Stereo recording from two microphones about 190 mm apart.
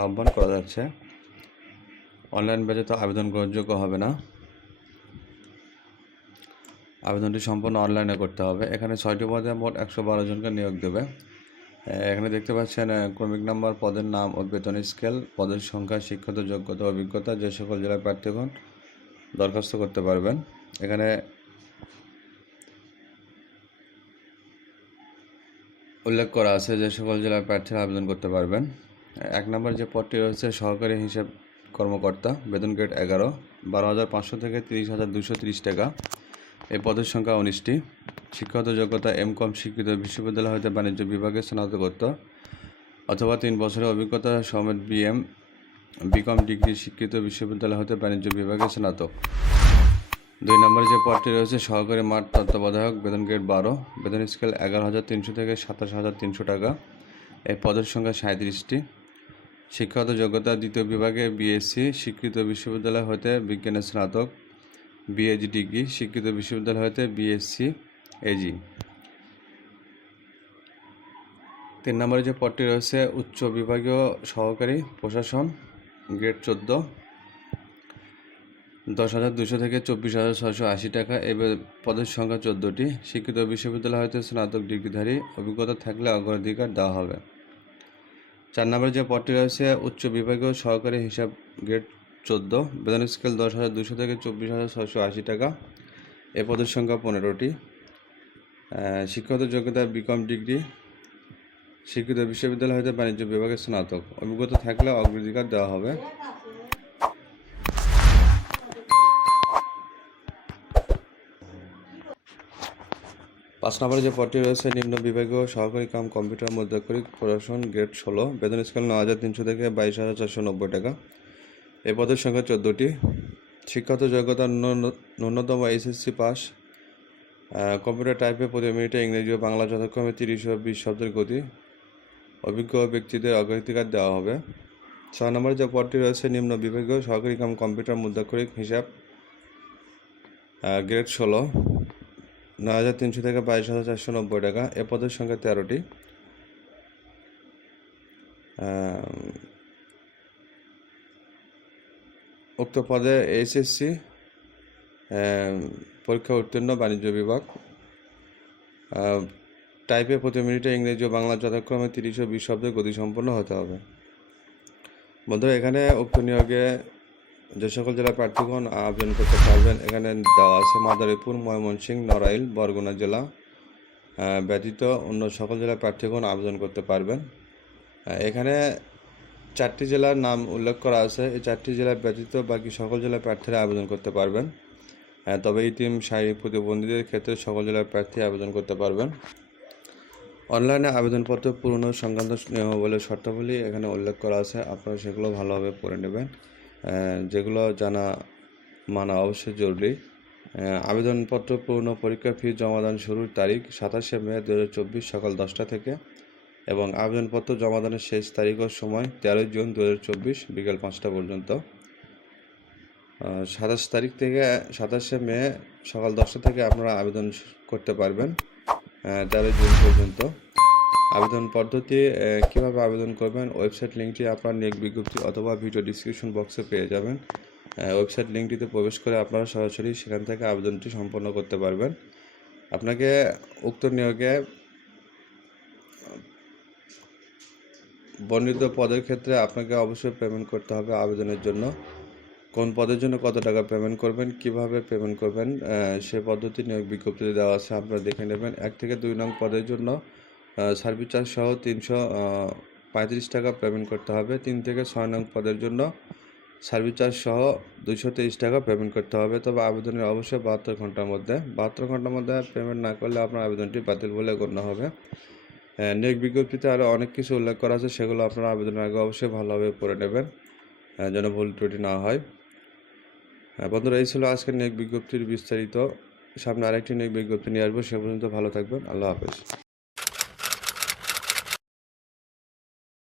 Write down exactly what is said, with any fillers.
আহ্বান করা যাচ্ছে। অনলাইন ব্যাচে তো আবেদন গ্রহণযোগ্য হবে না, আবেদনটি সম্পূর্ণ অনলাইনে করতে হবে। এখানে ছয়টি পদে মোট একশো বারো জনকে নিয়োগ দেবে। এখানে দেখতে পাচ্ছেন ক্রমিক নাম্বার, পদের নাম ও বেতন স্কেল, পদের সংখ্যা, শিক্ষাগত যোগ্যতা, অভিজ্ঞতা, যে সকল জেলার প্রার্থীগণ দরখাস্ত করতে পারবেন। এখানে উল্লেখ করা আছে যে সকল জেলার প্রার্থীরা আবেদন করতে পারবেন। এক নম্বর যে পদটি রয়েছে সহকারী হিসাব কর্মকর্তা, বেতন গ্রেড এগারো, বারো হাজার পাঁচশো থেকে তিরিশ হাজার দুশো তিরিশ টাকা। এই পদের সংখ্যা উনিশটি। শিক্ষাগত যোগ্যতা এম কম স্বীকৃত বিশ্ববিদ্যালয় হতে বাণিজ্য বিভাগে স্নাতকোত্তর অথবা তিন বছরের অভিজ্ঞতা সমেত বিএম বিকম ডিগ্রি স্বীকৃত বিশ্ববিদ্যালয় হতে বাণিজ্য বিভাগে স্নাতক। দুই নম্বরে যে পদটি রয়েছে সহকারী মাঠ তত্ত্বাবধায়ক, বেতন গ্রেড বারো, বেতন স্কেল এগারো হাজার তিনশো থেকে সাতাশ হাজার তিনশো টাকা। এই পদের সংখ্যা সাঁত্রিশটি। শিক্ষাগত যোগ্যতা দ্বিতীয় বিভাগে বিএসসি স্বীকৃত বিশ্ববিদ্যালয় হতে বিজ্ঞানের স্নাতক, বিএজি ডিগ্রি স্বীকৃত বিশ্ববিদ্যালয় হতে বিএসসি এজি। তিন নম্বরে যে পদটি রয়েছে উচ্চ বিভাগীয় সহকারী প্রশাসন, গ্রেড চোদ্দো, দশ হাজার দুশো থেকে চব্বিশ হাজার ছয়শো আশি টাকা। এই পদের সংখ্যা চোদ্দোটি। শিক্ষিত বিশ্ববিদ্যালয় হতে স্নাতক ডিগ্রিধারী, অভিজ্ঞতা থাকলে অগ্রাধিকার দেওয়া হবে। চার নম্বরে যে পদটি রয়েছে উচ্চ বিভাগীয় সহকারী হিসাব, গ্রেড চোদ্দো, বেতন স্কেল দশ হাজার দুশো থেকে চব্বিশ হাজার ছয়শো আশি টাকা। এ পদের সংখ্যা পনেরোটি। শিক্ষাগত যোগ্যতা বিকম ডিগ্রি স্বীকৃত বিশ্ববিদ্যালয় হতে বাণিজ্য বিভাগের স্নাতক, অভিজ্ঞতা থাকলে অগ্রাধিকার দেওয়া হবে। পাঁচ নম্বরে যে পদটি রয়েছে নিম্ন বিভাগীয় সহকারী কাম কম্পিউটার মধ্যাক্ষরিক প্রশাসন, গ্রেড ষোলো, বেতন স্কেল ন হাজার তিনশো থেকে বাইশ হাজার চারশো নব্বই টাকা। এই পদের সংখ্যা চোদ্দোটি। শিক্ষাগত যোগ্যতা ন্যূনতম এসএসসি পাস, কম্পিউটার টাইপে প্রতি মিনিটে ইংরেজি ও বাংলা যথাক্রমে তিরিশ ও বিশ শব্দের গতি, অভিজ্ঞ ব্যক্তিদের অগ্রাধিকার দেওয়া হবে। ছয় নম্বরে যে পদটি রয়েছে নিম্ন বিভাগীয় সহকারী কাম কম্পিউটার মধ্যাক্ষরিক হিসাব, গ্রেড ষোলো, নয় হাজার তিনশো থেকে বাইশ হাজার চারশো নব্বই টাকা। এ পদের সংখ্যা তেরোটি। উক্ত পদে এইচএসসি পরীক্ষা উত্তীর্ণ বাণিজ্য বিভাগ, টাইপে প্রতি মিনিটে ইংরেজি ও বাংলা যথাক্রমে তিরিশ ও বিশ শব্দের গতিসম্পন্ন হতে হবে। বন্ধুরা, এখানে উক্ত নিয়োগে যে সকল জেলা প্রার্থীগণ আবেদন করতে পারবেন এখানে দেওয়া আছে। মাদারীপুর, ময়মনসিংহ, নড়াইল, বরগুনা জেলা ব্যতীত অন্য সকল জেলা প্রার্থীগণ আবেদন করতে পারবেন। এখানে চারটি জেলার নাম উল্লেখ করা আছে। এই চারটি জেলা ব্যতীত বাকি সকল জেলার প্রার্থীরা আবেদন করতে পারবেন। তবে ইতিম শারীরিক প্রতিবন্ধীদের ক্ষেত্রে সকল জেলার প্রার্থী আবেদন করতে পারবেন। অনলাইনে আবেদনপত্র পূরণ সংক্রান্ত নিয়মাবলী শর্তাবলী এখানে উল্লেখ করা আছে, আপনারা সেগুলো ভালোভাবে পড়ে নেবেন। যেগুলো জানা মানা অবশ্যই জরুরি। আবেদনপত্র পূরণ পরীক্ষা ফি জমাদান শুরুর তারিখ সাতাশে মে দু হাজার চব্বিশ সকাল দশটা থেকে এবং আবেদনপত্র জমাদানের শেষ তারিখ ও সময় তেরোই জুন দু হাজার চব্বিশ বিকেল পাঁচটা পর্যন্ত। সাতাশ তারিখ থেকে সাতাশে মে সকাল দশটা থেকে আপনারা আবেদন করতে পারবেন তেরোই জুন পর্যন্ত। আবেদন পদ্ধতি কীভাবে আবেদন করবেন, ওয়েবসাইট লিঙ্কটি আপনার নিয়োগ বিজ্ঞপ্তি অথবা ভিডিও ডিসক্রিপশন বক্সে পেয়ে যাবেন। ওয়েবসাইট লিঙ্কটিতে প্রবেশ করে আপনারা সরাসরি সেখান থেকে আবেদনটি সম্পন্ন করতে পারবেন। আপনাকে উক্ত নিয়োগে বর্ণিত পদের ক্ষেত্রে আপনাকে অবশ্যই পেমেন্ট করতে হবে আবেদনের জন্য। কোন পদের জন্য কত টাকা পেমেন্ট করবেন, কিভাবে পেমেন্ট করবেন সে পদ্ধতি নিয়োগ বিজ্ঞপ্তিতে দেওয়া আছে, আপনারা দেখে নেবেন। এক থেকে দুই নং পদের জন্য সার্ভিস চার্জ সহ তিনশো পঁয়ত্রিশ টাকা পেমেন্ট করতে হবে। তিন থেকে ছয় নং পদের জন্য সার্ভিস চার্জ সহ দুইশো তেইশ টাকা পেমেন্ট করতে হবে। তবে আবেদনের অবশ্যই বাহাত্তর ঘন্টার মধ্যে বাহাত্তর ঘন্টার মধ্যে পেমেন্ট না করলে আপনার আবেদনটি বাতিল বলে গণ্য হবে। নিয়োগ বিজ্ঞপ্তিতে আরও অনেক কিছু উল্লেখ করা আছে, সেগুলো আপনারা আবেদনের আগে অবশ্যই ভালোভাবে পড়ে নেবেন যেন ভুল ত্রুটি না হয়। বন্ধুরা, এই ছিল আজকের নিয়োগ বিজ্ঞপ্তির বিস্তারিত। সামনে আরেকটি নিয়োগ বিজ্ঞপ্তি নিয়ে আসবো। সে পর্যন্ত ভালো থাকবেন। আল্লাহ হাফেজ।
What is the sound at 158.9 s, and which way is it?
A man's voice, 40° left (ahead or behind).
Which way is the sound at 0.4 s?
50° left (ahead or behind).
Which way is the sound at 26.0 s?
50° left (ahead or behind).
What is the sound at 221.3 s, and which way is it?
Speech, 45° left (ahead or behind).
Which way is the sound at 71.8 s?
50° left (ahead or behind).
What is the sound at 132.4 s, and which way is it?
Speech, 40° left (ahead or behind).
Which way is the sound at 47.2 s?
50° left (ahead or behind).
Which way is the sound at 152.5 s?
40° left (ahead or behind).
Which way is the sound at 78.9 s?
55° left (ahead or behind).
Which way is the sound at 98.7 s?
50° left (ahead or behind).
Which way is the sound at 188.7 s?
30° left (ahead or behind).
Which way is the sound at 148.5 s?
40° left (ahead or behind).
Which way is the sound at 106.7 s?
Centre (ahead or behind).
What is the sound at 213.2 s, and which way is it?
Speech, 50° left (ahead or behind).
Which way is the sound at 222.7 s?
45° left (ahead or behind).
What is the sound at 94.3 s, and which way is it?
Speech, 50° left (ahead or behind).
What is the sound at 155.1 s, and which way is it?
A man's voice, 40° left (ahead or behind).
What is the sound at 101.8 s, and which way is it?
Speech, 50° left (ahead or behind).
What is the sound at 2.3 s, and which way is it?
Speech, 50° left (ahead or behind).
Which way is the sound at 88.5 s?
50° left (ahead or behind).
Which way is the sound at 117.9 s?
45° left (ahead or behind).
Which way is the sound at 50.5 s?
50° left (ahead or behind).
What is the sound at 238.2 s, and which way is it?
A man's voice, 45° left (ahead or behind).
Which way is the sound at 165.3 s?
45° left (ahead or behind).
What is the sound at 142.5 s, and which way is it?
A man's voice, 40° left (ahead or behind).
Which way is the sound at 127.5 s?
40° left (ahead or behind).